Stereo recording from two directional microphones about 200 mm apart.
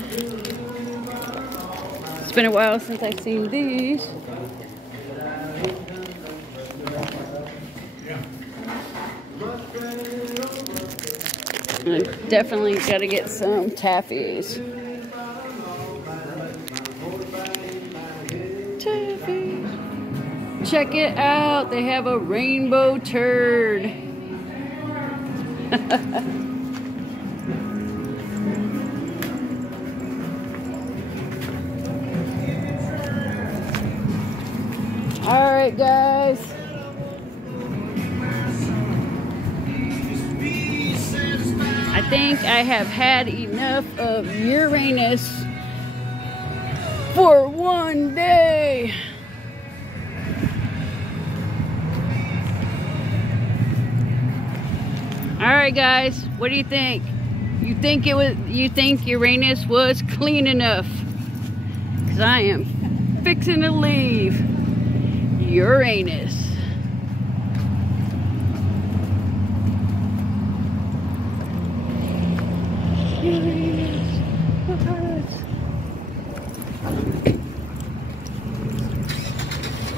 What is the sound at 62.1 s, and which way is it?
Speech, 10° right (ahead or behind).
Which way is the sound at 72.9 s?
35° right (ahead or behind).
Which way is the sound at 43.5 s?
15° left (ahead or behind).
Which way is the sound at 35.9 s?
25° left (ahead or behind).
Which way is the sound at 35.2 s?
20° left (ahead or behind).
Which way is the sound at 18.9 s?
Centre (ahead or behind).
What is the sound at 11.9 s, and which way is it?
A woman's voice, 5° left (ahead or behind).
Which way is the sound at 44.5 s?
35° left (ahead or behind).